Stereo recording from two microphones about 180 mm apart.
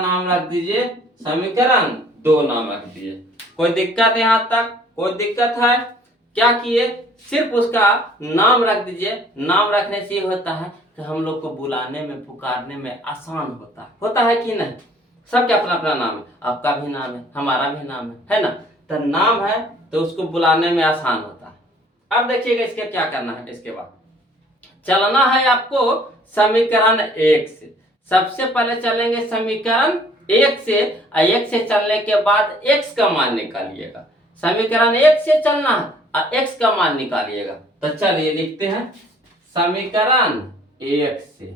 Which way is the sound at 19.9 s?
Centre (ahead or behind).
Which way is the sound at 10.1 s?
10° left (ahead or behind).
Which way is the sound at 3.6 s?
5° left (ahead or behind).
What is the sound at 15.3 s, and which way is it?
Speech, 5° left (ahead or behind).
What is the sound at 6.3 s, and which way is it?
Speech, 5° left (ahead or behind).